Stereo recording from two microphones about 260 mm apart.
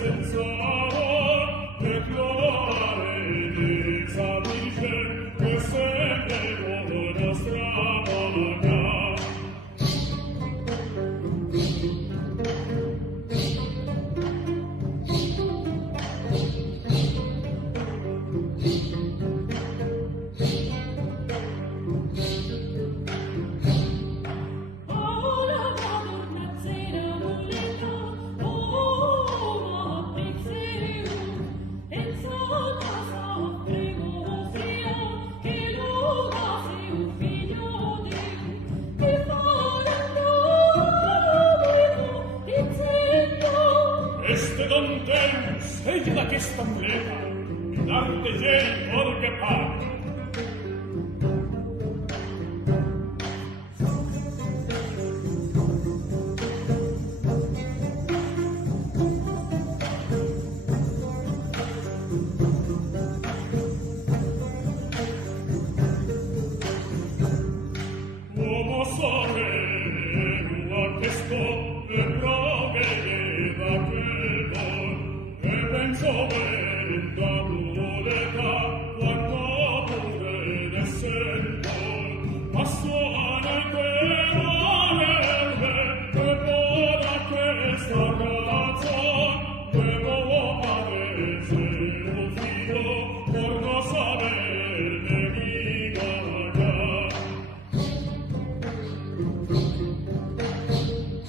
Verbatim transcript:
Este Don Deus, egli d'aquesta muleta, in arte gei orge par. Uomo sole, a questo le prove da che Soventa muleta, quanto pure ne sento, ma suona in quella neve, che vola questa razza, devo amare se lo fido, por no saberne mi gana.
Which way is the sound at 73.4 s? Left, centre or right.
Right.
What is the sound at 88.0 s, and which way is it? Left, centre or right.
Music, right.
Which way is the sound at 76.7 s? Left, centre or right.
Right.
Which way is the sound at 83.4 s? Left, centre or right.
Right.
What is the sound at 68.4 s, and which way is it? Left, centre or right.
Music, right.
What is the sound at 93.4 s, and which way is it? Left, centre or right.
Music, right.